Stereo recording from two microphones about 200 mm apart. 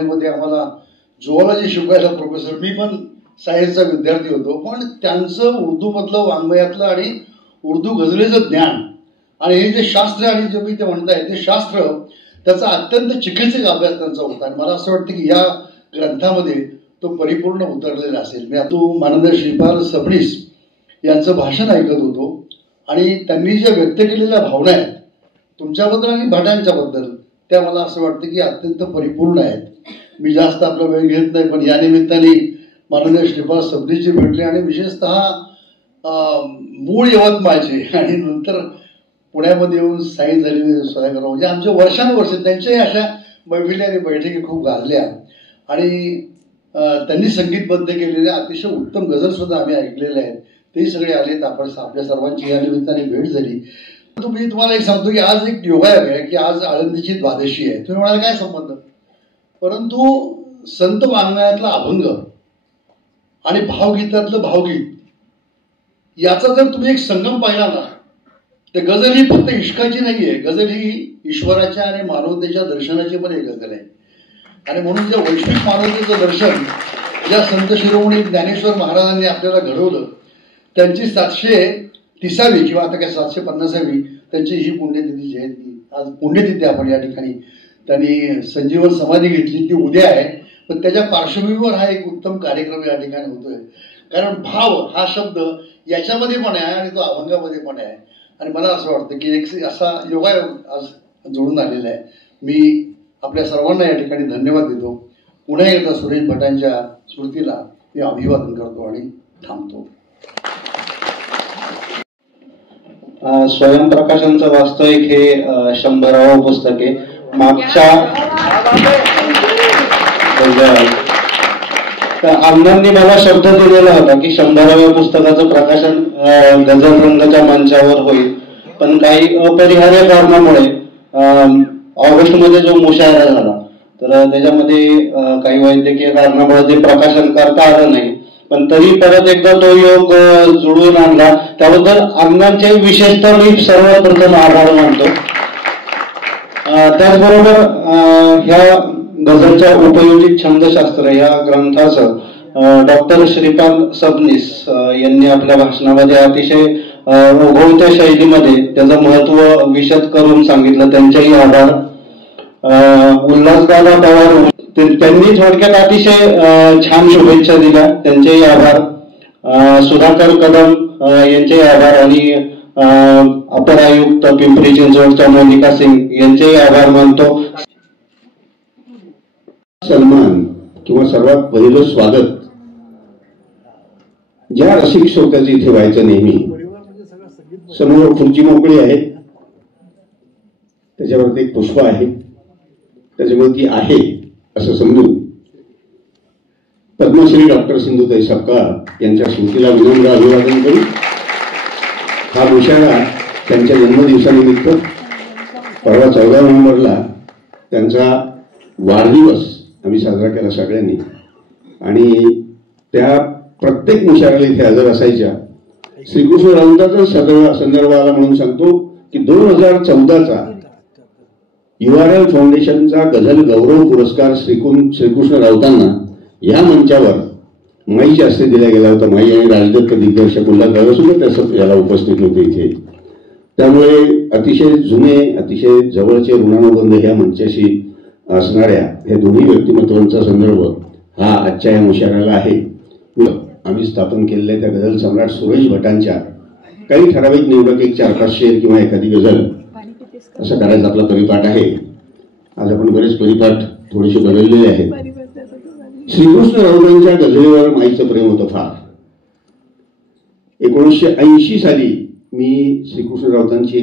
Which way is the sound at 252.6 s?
50° right (ahead or behind).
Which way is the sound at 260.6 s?
50° right (ahead or behind).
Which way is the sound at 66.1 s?
50° right (ahead or behind).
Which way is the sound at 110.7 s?
35° right (ahead or behind).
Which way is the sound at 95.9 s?
50° right (ahead or behind).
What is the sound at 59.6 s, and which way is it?
A man's voice, 50° right (ahead or behind).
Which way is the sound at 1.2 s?
50° right (ahead or behind).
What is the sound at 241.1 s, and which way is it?
A man's voice, 50° right (ahead or behind).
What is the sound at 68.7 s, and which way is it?
A man's voice, 50° right (ahead or behind).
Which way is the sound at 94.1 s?
50° right (ahead or behind).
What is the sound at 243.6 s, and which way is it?
A man's voice, 50° right (ahead or behind).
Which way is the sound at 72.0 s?
50° right (ahead or behind).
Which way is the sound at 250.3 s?
50° right (ahead or behind).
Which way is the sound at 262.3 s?
50° right (ahead or behind).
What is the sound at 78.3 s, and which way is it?
A man's voice, 50° right (ahead or behind).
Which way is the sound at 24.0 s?
50° right (ahead or behind).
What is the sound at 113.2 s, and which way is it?
A man's voice, 50° right (ahead or behind).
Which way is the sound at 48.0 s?
50° right (ahead or behind).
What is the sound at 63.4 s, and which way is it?
A man's voice, 50° right (ahead or behind).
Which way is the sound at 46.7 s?
50° right (ahead or behind).